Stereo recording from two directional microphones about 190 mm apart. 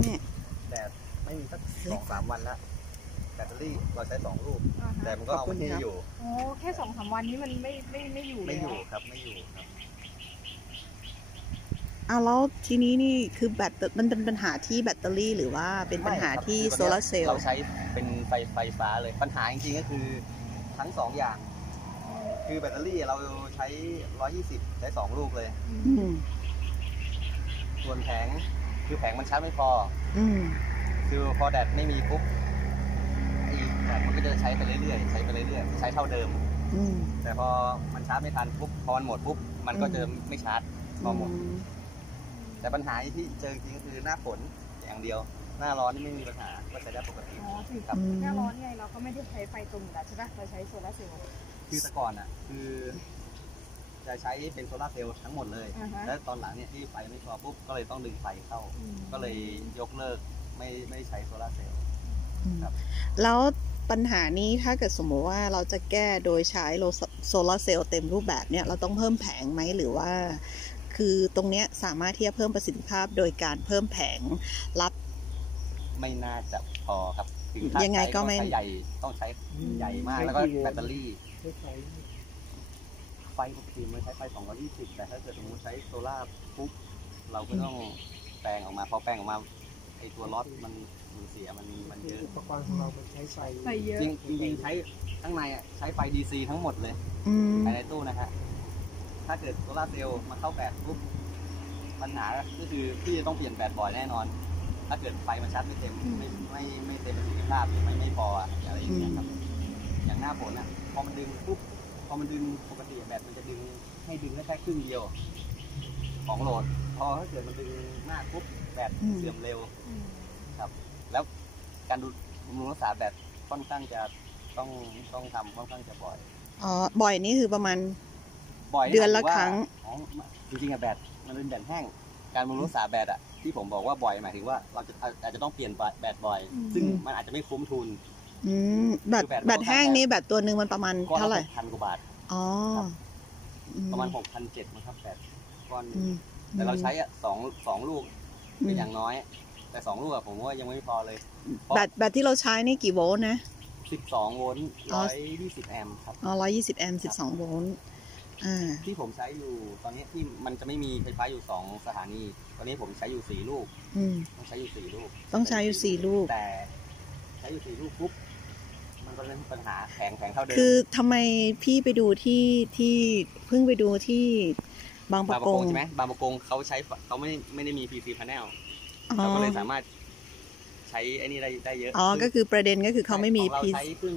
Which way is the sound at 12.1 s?
Centre (ahead or behind).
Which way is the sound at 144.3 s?
15° right (ahead or behind).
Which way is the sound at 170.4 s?
Centre (ahead or behind).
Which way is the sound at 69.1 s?
15° left (ahead or behind).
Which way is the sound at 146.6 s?
20° right (ahead or behind).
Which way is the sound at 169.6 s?
20° right (ahead or behind).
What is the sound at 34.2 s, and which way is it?
Speech, 15° right (ahead or behind).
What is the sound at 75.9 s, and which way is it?
Speech, 25° right (ahead or behind).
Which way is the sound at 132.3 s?
20° right (ahead or behind).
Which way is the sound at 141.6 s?
20° right (ahead or behind).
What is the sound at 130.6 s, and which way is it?
Speech, 25° right (ahead or behind).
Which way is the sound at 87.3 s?
20° right (ahead or behind).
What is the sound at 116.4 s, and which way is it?
Speech, 20° right (ahead or behind).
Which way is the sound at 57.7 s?
15° right (ahead or behind).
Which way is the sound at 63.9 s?
15° left (ahead or behind).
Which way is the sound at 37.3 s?
15° right (ahead or behind).